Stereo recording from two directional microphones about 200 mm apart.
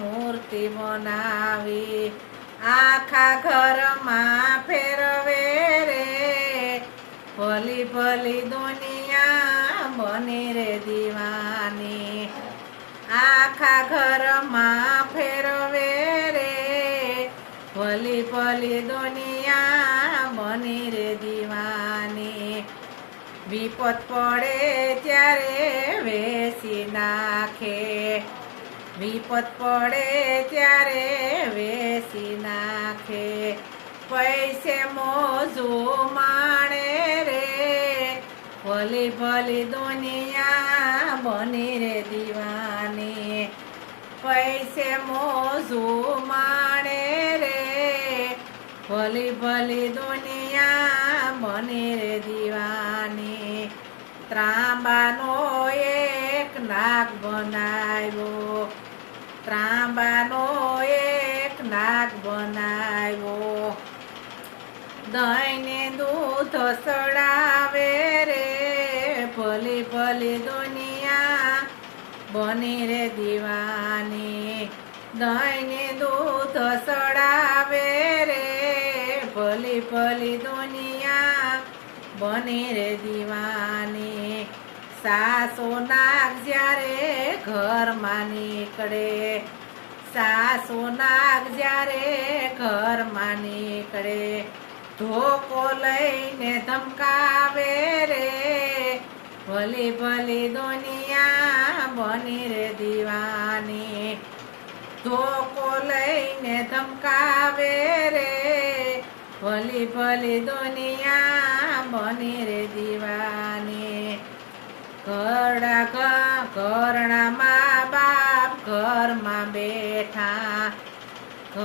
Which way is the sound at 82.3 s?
25° left (ahead or behind).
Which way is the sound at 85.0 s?
20° left (ahead or behind).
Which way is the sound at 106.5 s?
20° left (ahead or behind).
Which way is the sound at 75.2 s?
25° left (ahead or behind).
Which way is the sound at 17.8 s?
20° left (ahead or behind).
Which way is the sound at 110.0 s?
25° left (ahead or behind).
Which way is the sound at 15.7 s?
25° left (ahead or behind).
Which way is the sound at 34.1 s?
25° left (ahead or behind).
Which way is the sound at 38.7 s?
25° left (ahead or behind).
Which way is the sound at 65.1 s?
25° left (ahead or behind).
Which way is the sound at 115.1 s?
20° left (ahead or behind).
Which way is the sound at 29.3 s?
20° left (ahead or behind).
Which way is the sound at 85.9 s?
25° left (ahead or behind).